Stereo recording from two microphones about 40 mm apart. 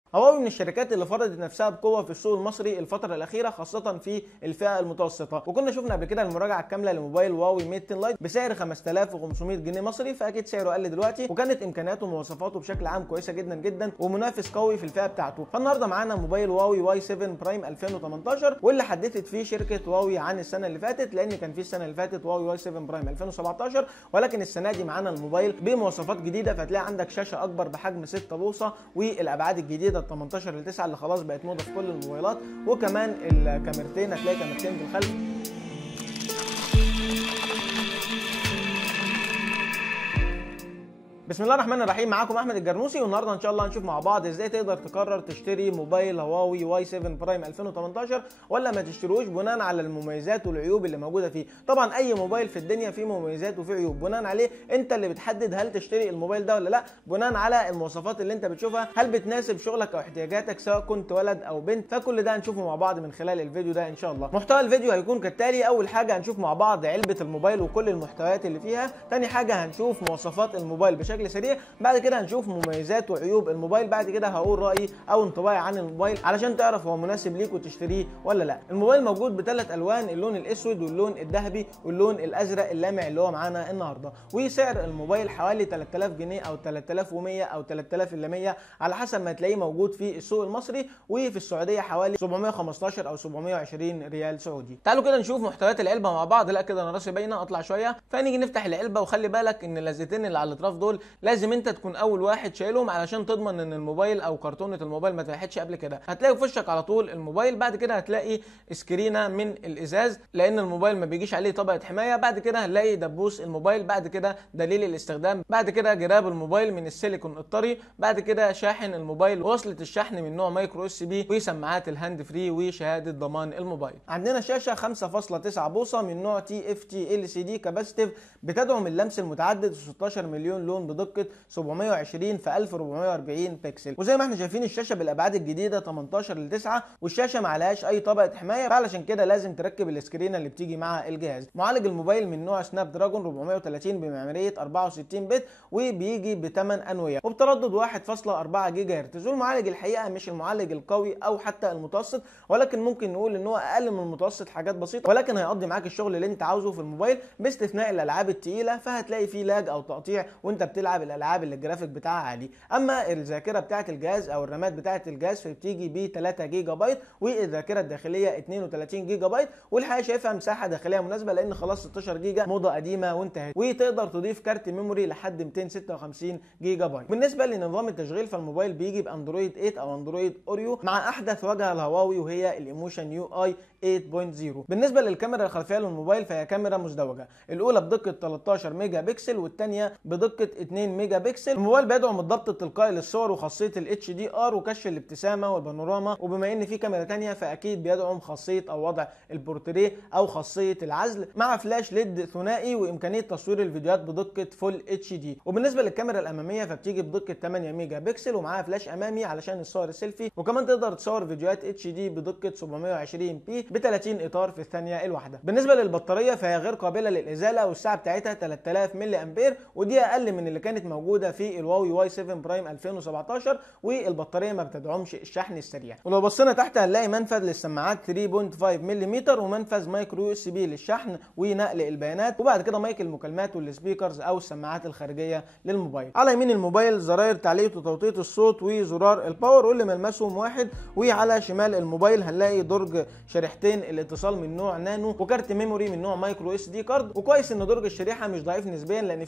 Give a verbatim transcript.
هواوي من الشركات اللي فرضت نفسها بقوه في السوق المصري الفتره الاخيره، خاصه في الفئه المتوسطه، وكنا شفنا قبل كده المراجعه الكامله لموبايل هواوي ميت عشرة لايت بسعر خمسة آلاف وخمسمائة جنيه مصري، فاكيد سعره قل دلوقتي، وكانت امكانياته ومواصفاته بشكل عام كويسه جدا جدا ومنافس قوي في الفئه بتاعته. فالنهارده معانا موبايل هواوي واي سبعة برايم ألفين وتمنتاشر، واللي حدثت فيه شركه هواوي عن السنه اللي فاتت، لان كان في السنه اللي فاتت هواوي واي سبعة برايم ألفين وسبعتاشر، ولكن السنه دي معانا الموبايل بمواصفات جديده، فتلاقي عندك شاشه اكبر بحجم ستة بوصه، والابعاد الجديده ال تمنتاشر ل تسعة اللي خلاص بقت موضه في كل الموبايلات، وكمان الكاميرتين هتلاقي كاميرتين في الخلف بسم الله الرحمن الرحيم. معاكم احمد الجرنوسي، والنهارده ان شاء الله هنشوف مع بعض ازاي تقدر تقرر تشتري موبايل هواوي واي سبعة برايم ألفين وتمنتاشر ولا ما تشتروش بناء على المميزات والعيوب اللي موجوده فيه. طبعا اي موبايل في الدنيا فيه مميزات وفيه عيوب، بناء عليه انت اللي بتحدد هل تشتري الموبايل ده ولا لا، بناء على المواصفات اللي انت بتشوفها هل بتناسب شغلك او احتياجاتك سواء كنت ولد او بنت. فكل ده هنشوفه مع بعض من خلال الفيديو ده ان شاء الله. محتوى الفيديو هيكون كالتالي: اول حاجه هنشوف مع بعض علبه الموبايل وكل المحتويات اللي فيها، ثاني حاجه هنشوف مواصفات الموبايل بشكل سريع، بعد كده هنشوف مميزات وعيوب الموبايل، بعد كده هقول رايي او انطباعي عن الموبايل علشان تعرف هو مناسب ليك وتشتريه ولا لا. الموبايل موجود بثلاث الوان، اللون الاسود واللون الذهبي واللون الازرق اللامع اللي هو معانا النهارده، وسعر الموبايل حوالي تلاتة آلاف جنيه او تلاتة آلاف ومية او تلاتة آلاف الا مية على حسب ما تلاقيه موجود في السوق المصري، وفي السعوديه حوالي سبعمائة وخمستاشر او سبعمائة وعشرين ريال سعودي. تعالوا كده نشوف محتويات العلبه مع بعض. لا كده انا راسي باينه، اطلع شويه، فنيجي نفتح العلبه، وخلي بالك ان اللزتين اللي على الاطراف دول لازم انت تكون اول واحد شايلهم علشان تضمن ان الموبايل او كرتونه الموبايل ما اتفتحتش قبل كده. هتلاقي في وشك على طول الموبايل، بعد كده هتلاقي سكرينه من الازاز لان الموبايل ما بيجيش عليه طبقه حمايه، بعد كده هنلاقي دبوس الموبايل، بعد كده دليل الاستخدام، بعد كده جراب الموبايل من السيليكون الطري، بعد كده شاحن الموبايل ووصله الشحن من نوع مايكرو اس بي، وسماعات الهاند فري، وشهاده ضمان الموبايل. عندنا شاشه خمسة فاصلة تسعة بوصه من نوع تي اف تي ال سي دي كاباسيتيف، بتدعم اللمس المتعدد وستاشر مليون لون بدقه سبعمائة وعشرين في ألف وأربعمائة وأربعين بكسل. وزي ما احنا شايفين الشاشه بالابعاد الجديده تمنتاشر ل تسعة، والشاشه ما عليهاش اي طبقه حمايه، فعلشان كده لازم تركب السكرينه اللي بتيجي مع الجهاز. معالج الموبايل من نوع سناب دراجون أربعمائة وثلاثين بمعماريه أربعة وستين بت، وبيجي بثمان انويه وبتردد واحد فاصلة أربعة جيجا هرتز. والمعالج الحقيقه مش المعالج القوي او حتى المتوسط، ولكن ممكن نقول ان هو اقل من المتوسط حاجات بسيطه، ولكن هيقضي معاك الشغل اللي انت عاوزه في الموبايل باستثناء الالعاب الثقيله، فهتلاقي فيه لاج او تقطيع وانت بتلعب الالعاب اللي الجرافيك بتاعها عالي. اما الذاكره بتاعه الجهاز او الرامات بتاعه الجهاز فبتيجي ب تلاتة جيجا بايت، والذاكره الداخليه اتنين وتلاتين جيجا بايت، والحقيقه شايفها مساحه داخليه مناسبه لان خلاص ستاشر جيجا موضه قديمه وانتهت، وتقدر تضيف كارت ميموري لحد مئتين وستة وخمسين جيجا بايت. بالنسبه لنظام التشغيل فالموبايل بيجي باندرويد تمانية او اندرويد اوريو مع احدث واجهه لهواوي وهي الايموشن يو اي ثمانية نقطة صفر. بالنسبه للكاميرا الخلفيه للموبايل فهي كاميرا مزدوجه، الاولى بدقه تلتاشر ميجا بكسل والثانيه بدقه اتنين ميجا بكسل. الموبايل بيدعم الضبط التلقائي للصور وخاصيه الاتش دي ار وكشف الابتسامه والبانوراما، وبما ان في كاميرا ثانيه فاكيد بيدعم خاصيه او وضع البورتريه او خاصيه العزل، مع فلاش ليد ثنائي وامكانيه تصوير الفيديوهات بدقه فول اتش دي. وبالنسبه للكاميرا الاماميه فبتيجي بدقه تمانية ميجا بكسل ومعاها فلاش امامي علشان الصور السيلفي، وكمان تقدر تصور فيديوهات اتش دي بدقه سبعمائة وعشرين بي ب تلاتين اطار في الثانيه الواحده. بالنسبه للبطاريه فهي غير قابله للازاله، والساعه بتاعتها تلاتة آلاف ملي امبير، ودي اقل من اللي كانت موجوده في الهواوي واي سبعة برايم ألفين وسبعتاشر، والبطاريه ما بتدعمش الشحن السريع. ولو بصينا تحت هنلاقي منفذ للسماعات تلاتة فاصلة خمسة ملم، ومنفذ مايكرو اس بي للشحن ونقل البيانات، وبعد كده مايك المكالمات والسبيكرز او السماعات الخارجيه للموبايل. على يمين الموبايل زراير تعليق وتوطيط الصوت وزرار الباور واللي ملمسهم واحد، وعلى شمال الموبايل هنلاقي درج شريحتين الاتصال من نوع نانو وكارت ميموري من نوع مايكرو اس دي كارد. وكويس ان درج الشريحه مش ضعيف نسبيا لان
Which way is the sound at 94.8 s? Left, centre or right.
Centre.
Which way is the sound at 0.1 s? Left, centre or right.
Left.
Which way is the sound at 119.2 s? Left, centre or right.
Centre.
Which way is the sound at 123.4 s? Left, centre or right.
Centre.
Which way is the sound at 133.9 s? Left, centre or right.
Left.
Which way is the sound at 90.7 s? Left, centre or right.
Left.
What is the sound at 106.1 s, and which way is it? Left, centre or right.
Speech, centre.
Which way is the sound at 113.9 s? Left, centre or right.
Centre.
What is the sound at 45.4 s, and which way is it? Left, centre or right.
A man's voice, left.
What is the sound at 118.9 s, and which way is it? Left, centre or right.
Speech, right.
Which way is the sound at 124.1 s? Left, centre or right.
Left.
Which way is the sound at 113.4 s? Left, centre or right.
Centre.